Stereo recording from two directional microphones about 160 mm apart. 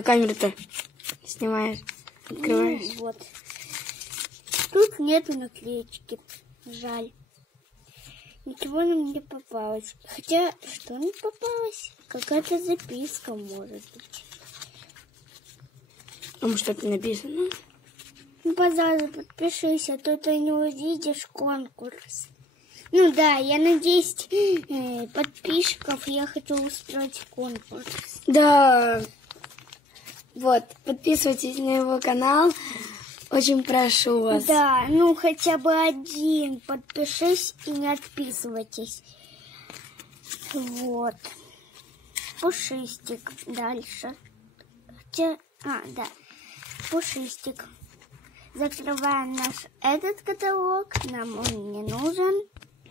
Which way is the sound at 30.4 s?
10° left (ahead or behind).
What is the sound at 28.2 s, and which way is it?
A woman's voice, 25° left (ahead or behind).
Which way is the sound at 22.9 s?
40° right (ahead or behind).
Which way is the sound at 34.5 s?
45° right (ahead or behind).